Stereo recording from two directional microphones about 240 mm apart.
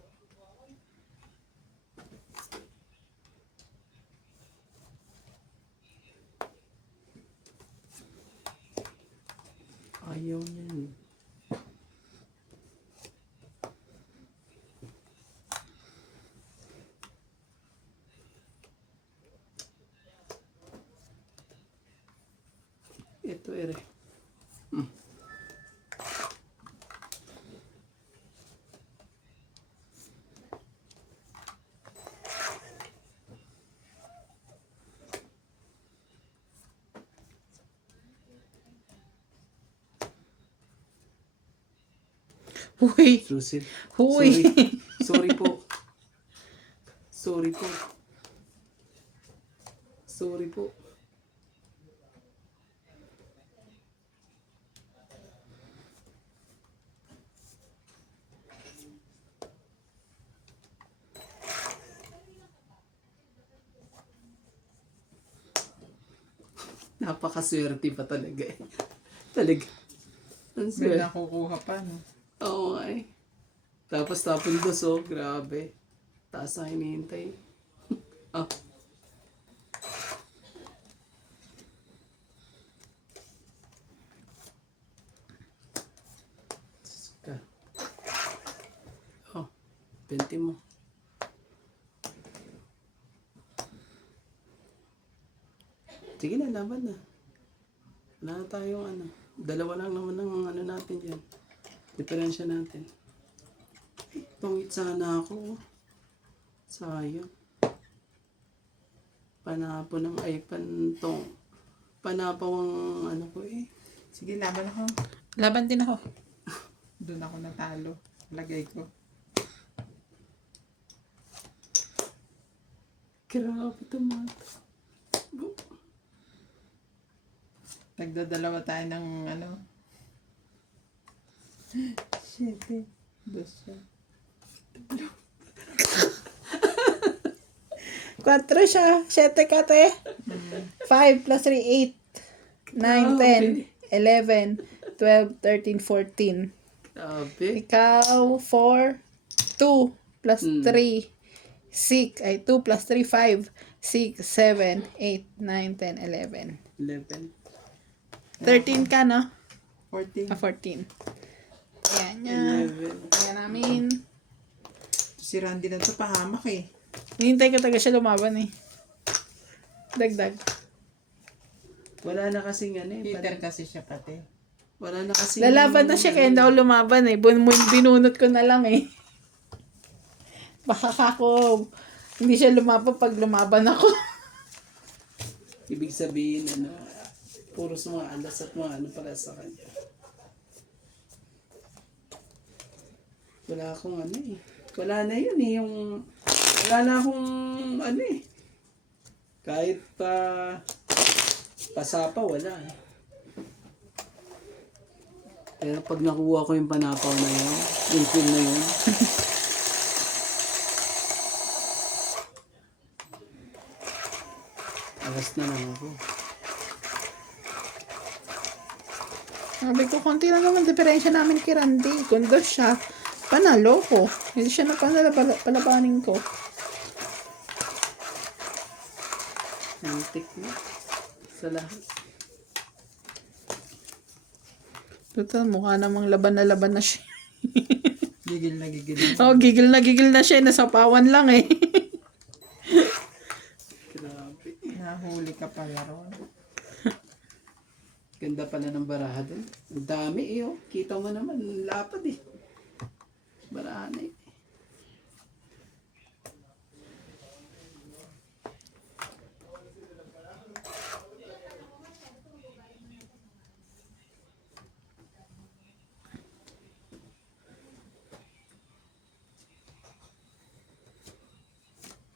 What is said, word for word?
Ayaw niyan. Ito ere. Hmm. Huy! Susil. Huy! Sorry. Sorry po. Sorry po. Sorry po. Napakaswerte pa talaga eh. Talaga. Ang swerte. May nakukuha pa, no? Oo nga eh. Tapos tapon dos, oh. Grabe. Taas na hinihintay. Ah. Oh. Penti mo. Sige na, laban na. Wala na tayong ano. Dalawa lang naman ang ano natin dyan. Diferensya natin. Ay, tungit sana ako. Sayang. Panapo ng ay pantong. Panapaw ang ano ko eh. Sige, laban ako. Laban din ako. Doon ako natalo. Lagay ko. Grabe tumata. Go. Nagdadalawa tayo ng ano. Shit eh. Dos siya. Quatro siya. Siyete kate. Five plus three, eight. Nine, ten, eleven, twelve, thirteen, fourteen. Grabe. Ikaw, four, two plus three, six. Ay, two plus three, five, six, seven, eight, nine, ten, eleven. Eleven. Thirteen ka, no? Fourteen. Ah, fourteen. Ayan niya. Ayan namin. Si Randy na ito, pahamak eh. Hinintay ka taga siya lumaban eh. Dagdag. Wala na kasing ano eh. Peter kasi siya pati. Wala na kasing... Lalaban na siya kaya daw lumaban eh. Binunot ko na lang eh. Baka ako, hindi siya lumaban pag lumaban ako. Ibig sabihin, ano, puro sa mga alas at mga ano pala sa kanya. Wala akong ano eh. Wala na yun eh. Yung, wala na akong ano eh. Kahit pa pasapa, wala eh. Pero pag nakuha ko yung panapaw na yun, yung film na yun, alas na lang ako. Sabi ko, konti lang naman diferensya namin kay Randy. Kung dos siya, panalo ko. Hindi siya na panalo, pal palabanin ko. Nantik na. Sa lahat. Total, mukha namang laban na laban na siya. Gigil na gigil na. Oh, gigil na gigil na siya. Nasapawan lang eh. Grabe. Nahuli ka pala ron. Ganda pala ng baraha doon. Ang dami eh oh. Kita mo naman, lapad eh. Baraha na eh.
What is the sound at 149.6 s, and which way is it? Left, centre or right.
A woman's voice, right.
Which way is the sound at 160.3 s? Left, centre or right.
Right.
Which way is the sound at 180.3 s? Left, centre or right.
Right.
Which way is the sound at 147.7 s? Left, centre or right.
Right.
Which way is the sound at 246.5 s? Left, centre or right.
Right.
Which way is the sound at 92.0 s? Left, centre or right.
Centre.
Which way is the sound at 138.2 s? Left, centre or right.
Right.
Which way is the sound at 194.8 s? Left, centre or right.
Centre.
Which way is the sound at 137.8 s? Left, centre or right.
Right.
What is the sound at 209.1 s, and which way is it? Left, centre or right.
Engine, centre.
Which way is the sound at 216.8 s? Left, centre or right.
Centre.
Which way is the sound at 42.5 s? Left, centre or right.
Right.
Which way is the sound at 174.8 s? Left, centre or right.
Centre.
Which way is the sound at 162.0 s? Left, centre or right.
Right.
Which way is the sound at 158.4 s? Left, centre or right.
Right.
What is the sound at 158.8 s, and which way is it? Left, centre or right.
Speech, right.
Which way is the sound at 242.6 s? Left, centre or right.
Right.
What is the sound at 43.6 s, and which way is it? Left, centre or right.
Speech, right.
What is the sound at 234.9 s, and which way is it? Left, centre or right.
Speech, right.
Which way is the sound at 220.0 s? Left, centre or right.
Right.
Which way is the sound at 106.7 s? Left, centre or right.
Centre.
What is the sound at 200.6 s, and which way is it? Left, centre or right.
Crushing, centre.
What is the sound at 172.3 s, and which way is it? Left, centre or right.
Speech, centre.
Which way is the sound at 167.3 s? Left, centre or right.
Right.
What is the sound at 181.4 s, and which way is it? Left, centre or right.
Speech, right.